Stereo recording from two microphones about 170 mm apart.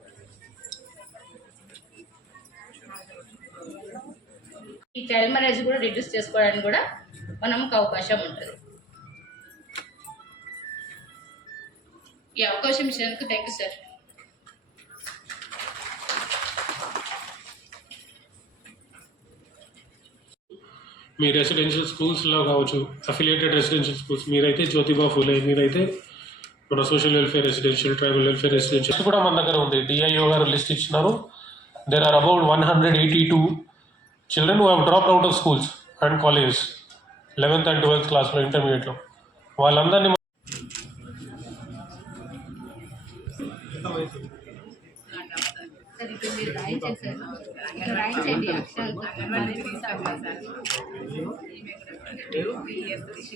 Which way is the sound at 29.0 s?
10° left (ahead or behind).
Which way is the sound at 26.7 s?
70° left (ahead or behind).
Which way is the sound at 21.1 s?
65° left (ahead or behind).